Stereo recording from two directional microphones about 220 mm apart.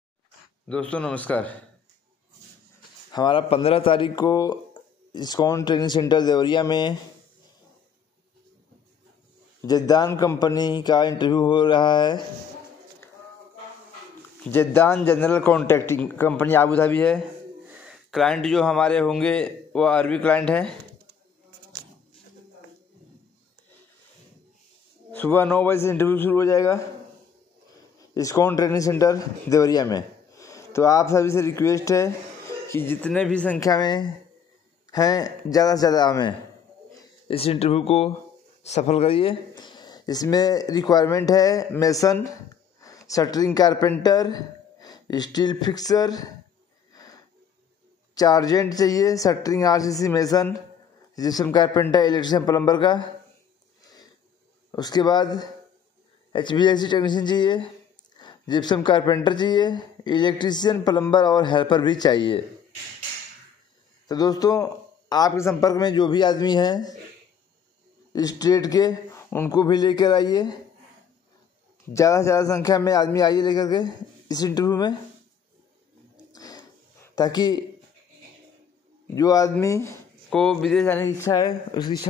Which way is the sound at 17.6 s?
5° right (ahead or behind).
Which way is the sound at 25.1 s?
10° left (ahead or behind).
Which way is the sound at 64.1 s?
15° left (ahead or behind).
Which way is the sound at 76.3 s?
15° left (ahead or behind).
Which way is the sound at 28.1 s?
15° left (ahead or behind).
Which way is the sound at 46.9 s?
15° left (ahead or behind).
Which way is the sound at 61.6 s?
20° left (ahead or behind).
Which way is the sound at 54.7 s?
20° left (ahead or behind).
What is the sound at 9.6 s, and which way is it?
A man's voice, 15° left (ahead or behind).